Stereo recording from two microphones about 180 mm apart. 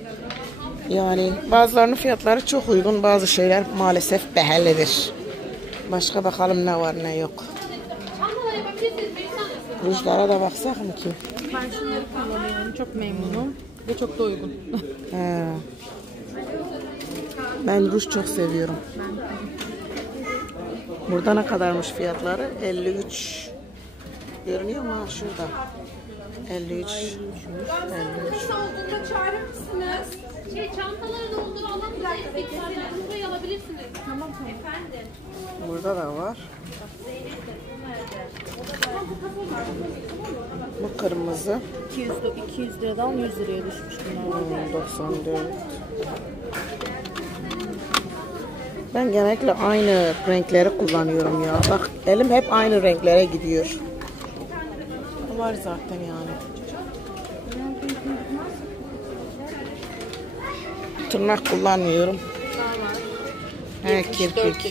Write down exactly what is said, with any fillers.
Yani bazılarının fiyatları çok uygun, bazı şeyler maalesef pahalıdır. Başka bakalım ne var ne yok. Rujlara da baksak mı ki? Ben şunları kullanıyorum, çok memnunum ve çok da uygun. He. Ben ruj çok seviyorum. Burada ne kadarmış fiyatları? elli üç. Görünüyor mu? Şurada. elli üç. elli üç. Olduğunda çağırır mısınız? Şey, çantaları doldur alabilirsiniz. Burayı alabilirsiniz. Tamam tamam. Efendim. Burada da var. Bu kırmızı. iki yüz liradan yüz liraya düşmüş bunlar. Hmm, doksan dört. Ben genellikle aynı renkleri kullanıyorum ya. Bak elim hep aynı renklere gidiyor. Var zaten yani. Tırnak kullanmıyorum. He, kirpik.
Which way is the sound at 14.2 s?
35° right (ahead or behind).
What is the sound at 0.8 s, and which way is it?
Speech, 30° left (ahead or behind).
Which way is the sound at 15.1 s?
15° right (ahead or behind).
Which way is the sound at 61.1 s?
10° left (ahead or behind).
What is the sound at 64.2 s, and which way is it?
Speech, 45° left (ahead or behind).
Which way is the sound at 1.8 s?
10° left (ahead or behind).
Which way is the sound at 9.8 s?
30° left (ahead or behind).